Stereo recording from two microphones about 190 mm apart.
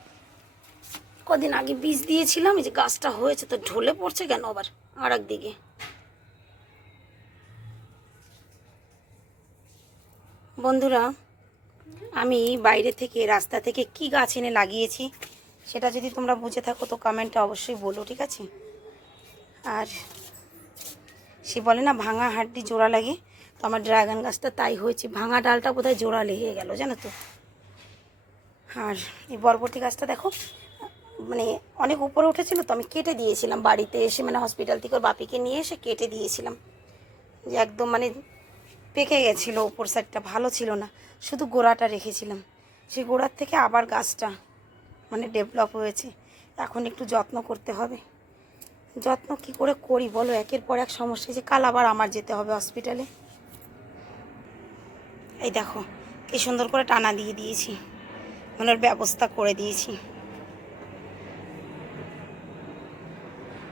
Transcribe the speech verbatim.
কদিন আগে বীজ দিয়েছিলাম, এই যে গাছটা হয়েছে তো ঢলে পড়ছে কেন আবার আর একদিকে। বন্ধুরা, আমি বাইরে থেকে রাস্তা থেকে কি গাছ এনে লাগিয়েছি সেটা যদি তোমরা বুঝে থাকো তো কমেন্টে অবশ্যই বলো, ঠিক আছে? আর সে বলে না ভাঙা হাড্ডি জোড়া লাগে, তো আমার ড্রাগন গাছটা তাই হয়েছে, ভাঙা ডালটা বোধহয় জোড়া লেগে গেল জানো তো। আর এই বরবটি গাছটা দেখো মানে অনেক উপরে উঠেছিল তো আমি কেটে দিয়েছিলাম বাড়িতে এসে, মানে হসপিটাল থেকে ওর বাপিকে নিয়ে এসে কেটে দিয়েছিলাম, যে একদম মানে পেকে গেছিলো উপর সাইডটা, ভালো ছিল না, শুধু গোড়াটা রেখেছিলাম। সেই গোড়ার থেকে আবার গাছটা মানে ডেভেলপ হয়েছে, এখন একটু যত্ন করতে হবে। যত্ন কি করে করি বলো, একের পর এক সমস্যা, যে কাল আবার আমার যেতে হবে হসপিটালে। এই দেখো কি সুন্দর করে টানা দিয়ে দিয়েছি, মানে ওর ব্যবস্থা করে দিয়েছি।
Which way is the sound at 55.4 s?
Centre (ahead or behind).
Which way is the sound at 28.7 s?
5° right (ahead or behind).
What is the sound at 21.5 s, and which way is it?
Speech, 5° right (ahead or behind).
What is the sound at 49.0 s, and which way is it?
Speech, 5° right (ahead or behind).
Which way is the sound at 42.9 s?
10° right (ahead or behind).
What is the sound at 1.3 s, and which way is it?
A woman's voice, 10° right (ahead or behind).